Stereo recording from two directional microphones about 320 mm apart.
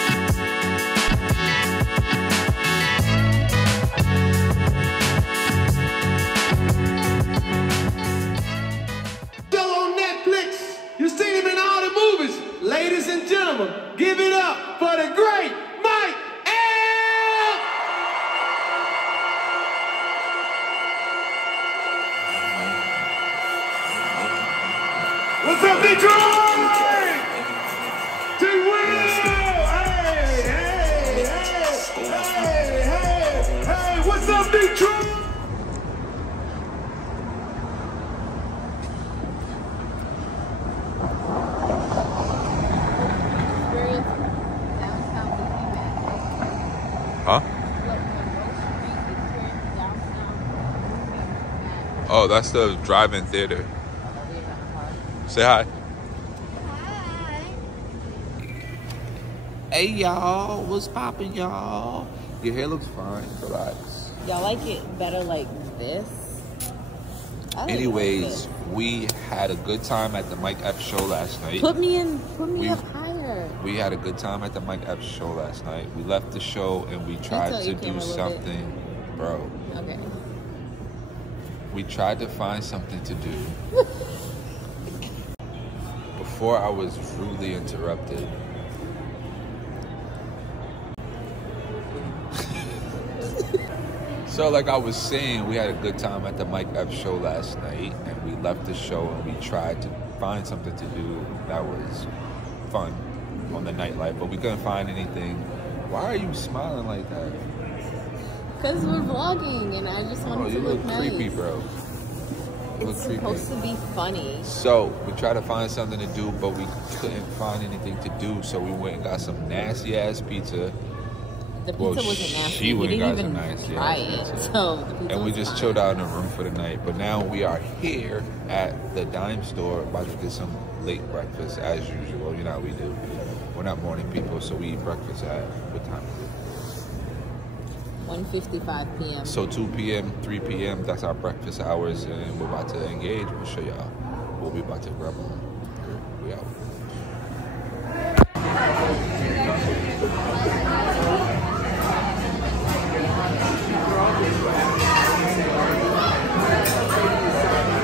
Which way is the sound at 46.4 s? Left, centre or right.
Right.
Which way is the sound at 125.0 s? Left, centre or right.
Centre.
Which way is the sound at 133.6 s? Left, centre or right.
Centre.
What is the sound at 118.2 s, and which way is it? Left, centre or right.
A man's voice, centre.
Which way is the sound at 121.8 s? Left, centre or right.
Centre.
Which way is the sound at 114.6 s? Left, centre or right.
Centre.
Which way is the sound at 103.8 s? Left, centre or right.
Centre.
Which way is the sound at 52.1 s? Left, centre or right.
Centre.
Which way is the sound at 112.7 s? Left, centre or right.
Centre.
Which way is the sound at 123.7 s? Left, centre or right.
Centre.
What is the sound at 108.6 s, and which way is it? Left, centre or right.
Speech, centre.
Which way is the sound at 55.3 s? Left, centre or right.
Centre.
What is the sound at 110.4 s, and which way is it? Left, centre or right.
A man's voice, centre.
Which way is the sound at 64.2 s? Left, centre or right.
Centre.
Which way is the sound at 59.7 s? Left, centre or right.
Centre.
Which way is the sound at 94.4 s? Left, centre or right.
Centre.